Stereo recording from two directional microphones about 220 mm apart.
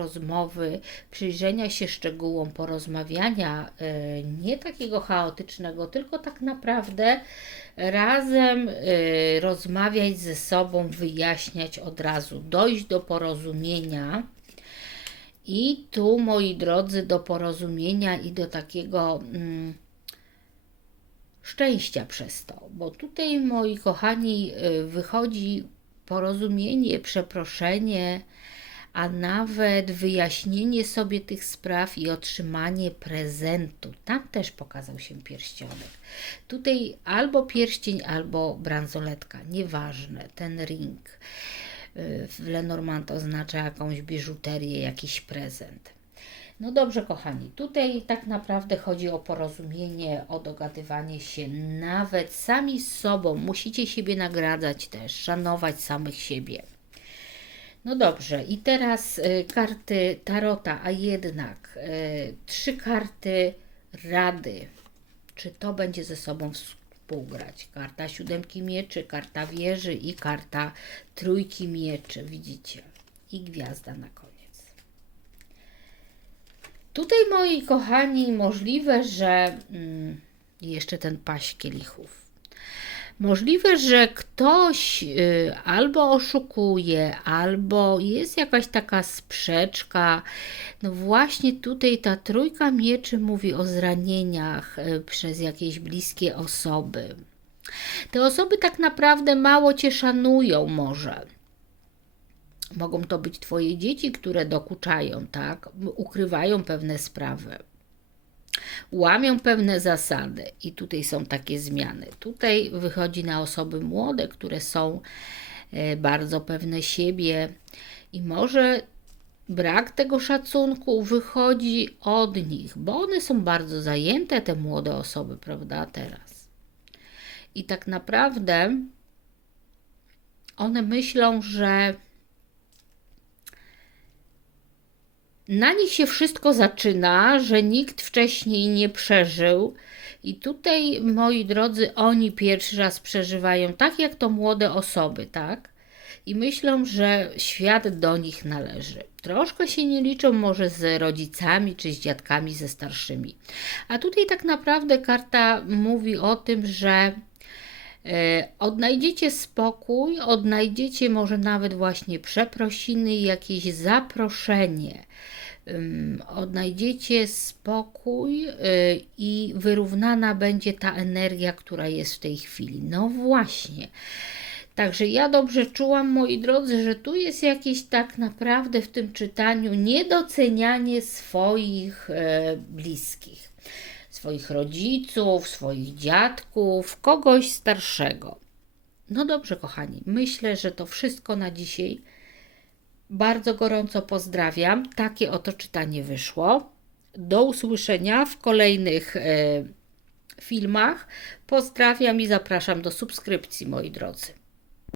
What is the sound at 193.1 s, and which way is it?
Speech, 50° right (ahead or behind).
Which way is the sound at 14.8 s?
45° right (ahead or behind).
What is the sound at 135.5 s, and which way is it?
Speech, 45° right (ahead or behind).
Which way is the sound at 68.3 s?
50° right (ahead or behind).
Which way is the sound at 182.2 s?
50° right (ahead or behind).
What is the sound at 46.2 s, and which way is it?
A woman's voice, 50° right (ahead or behind).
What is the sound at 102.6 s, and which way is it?
Speech, 45° right (ahead or behind).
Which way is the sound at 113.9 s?
45° right (ahead or behind).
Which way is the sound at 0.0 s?
45° right (ahead or behind).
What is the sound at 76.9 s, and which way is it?
Speech, 50° right (ahead or behind).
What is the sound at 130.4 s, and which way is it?
Speech, 45° right (ahead or behind).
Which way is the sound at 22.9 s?
50° right (ahead or behind).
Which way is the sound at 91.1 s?
45° right (ahead or behind).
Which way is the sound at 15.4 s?
45° right (ahead or behind).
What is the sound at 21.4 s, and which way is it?
Speech, 45° right (ahead or behind).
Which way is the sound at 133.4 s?
50° right (ahead or behind).